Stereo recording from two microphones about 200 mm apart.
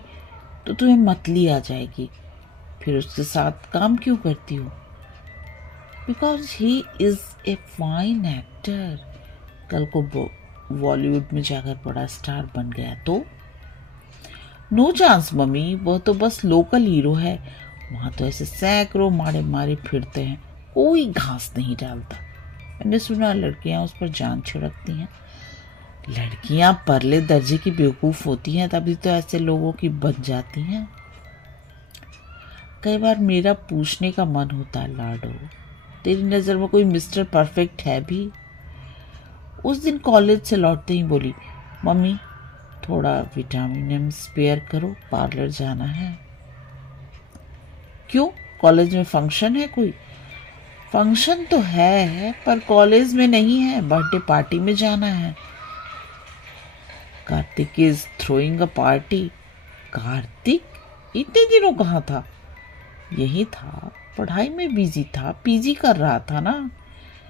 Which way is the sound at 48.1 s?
40° left (ahead or behind).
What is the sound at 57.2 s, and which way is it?
Speech, 50° left (ahead or behind).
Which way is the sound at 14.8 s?
45° left (ahead or behind).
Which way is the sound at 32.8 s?
45° left (ahead or behind).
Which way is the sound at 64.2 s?
45° left (ahead or behind).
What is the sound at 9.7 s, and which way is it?
Speech, 35° left (ahead or behind).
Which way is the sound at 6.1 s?
40° left (ahead or behind).